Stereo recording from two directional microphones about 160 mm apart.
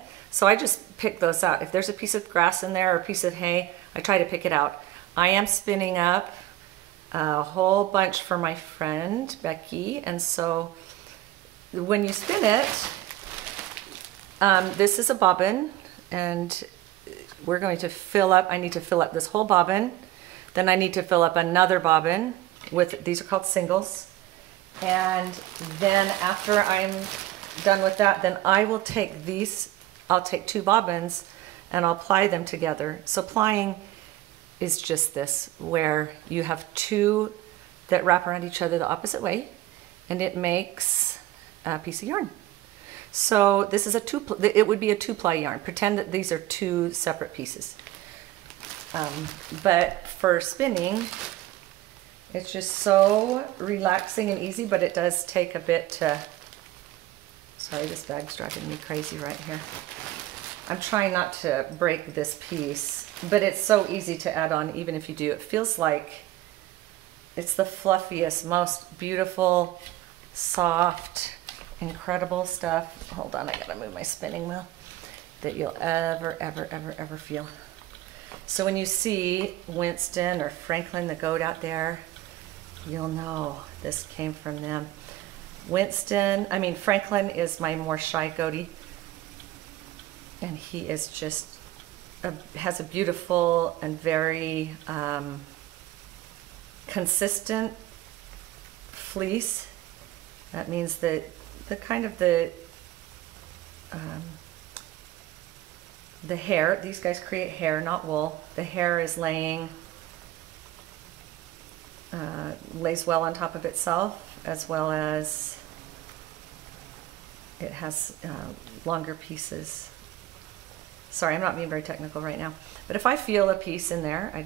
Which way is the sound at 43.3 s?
15° right (ahead or behind).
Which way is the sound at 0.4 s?
20° right (ahead or behind).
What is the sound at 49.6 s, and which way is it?
Speech, 15° right (ahead or behind).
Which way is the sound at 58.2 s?
5° right (ahead or behind).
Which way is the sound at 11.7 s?
15° right (ahead or behind).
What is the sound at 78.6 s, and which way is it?
Speech, 20° right (ahead or behind).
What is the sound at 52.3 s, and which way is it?
Speech, 10° right (ahead or behind).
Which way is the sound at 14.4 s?
15° right (ahead or behind).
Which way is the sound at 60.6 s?
15° right (ahead or behind).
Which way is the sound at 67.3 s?
15° right (ahead or behind).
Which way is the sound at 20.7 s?
15° right (ahead or behind).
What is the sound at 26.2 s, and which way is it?
Speech, 20° right (ahead or behind).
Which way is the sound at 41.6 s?
15° right (ahead or behind).